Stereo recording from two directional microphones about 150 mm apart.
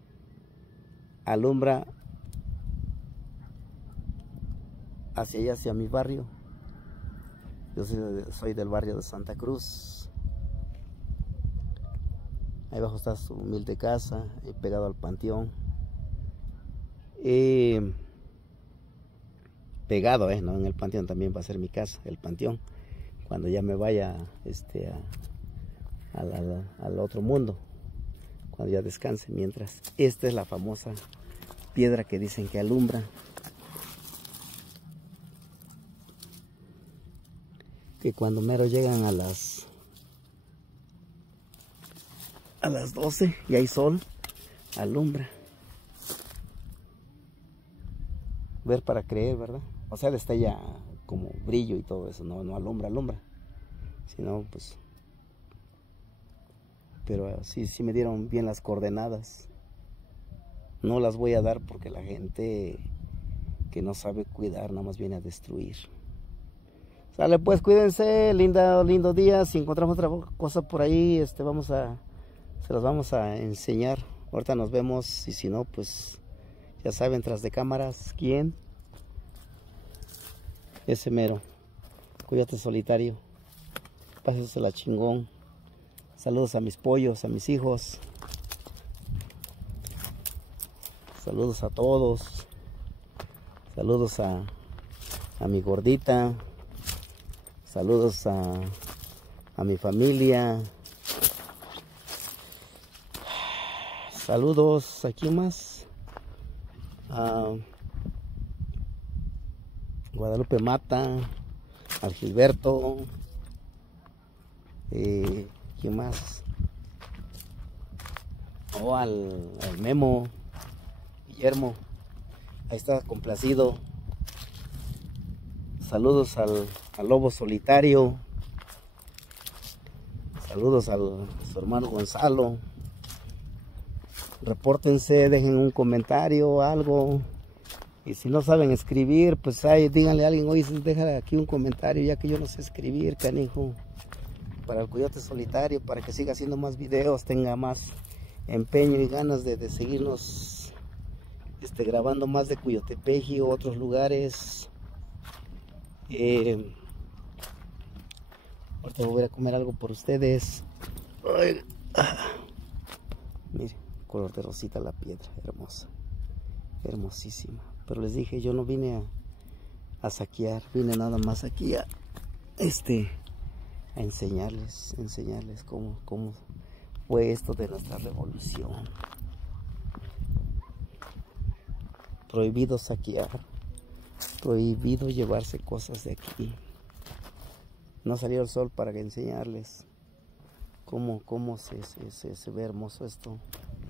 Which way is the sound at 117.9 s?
10° left (ahead or behind).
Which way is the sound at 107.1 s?
35° right (ahead or behind).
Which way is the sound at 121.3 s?
30° right (ahead or behind).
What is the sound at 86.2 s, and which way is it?
Speech, 50° right (ahead or behind).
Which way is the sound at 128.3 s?
5° left (ahead or behind).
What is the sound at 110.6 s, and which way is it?
Speech, 35° right (ahead or behind).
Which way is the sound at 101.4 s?
25° left (ahead or behind).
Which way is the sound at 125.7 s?
5° left (ahead or behind).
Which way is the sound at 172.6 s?
15° right (ahead or behind).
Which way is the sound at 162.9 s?
15° right (ahead or behind).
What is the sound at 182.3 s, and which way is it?
Speech, 40° right (ahead or behind).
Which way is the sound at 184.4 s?
25° right (ahead or behind).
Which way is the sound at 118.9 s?
35° right (ahead or behind).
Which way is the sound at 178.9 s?
10° left (ahead or behind).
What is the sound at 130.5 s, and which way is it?
Speech, 20° right (ahead or behind).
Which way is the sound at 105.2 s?
40° right (ahead or behind).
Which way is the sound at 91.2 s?
40° right (ahead or behind).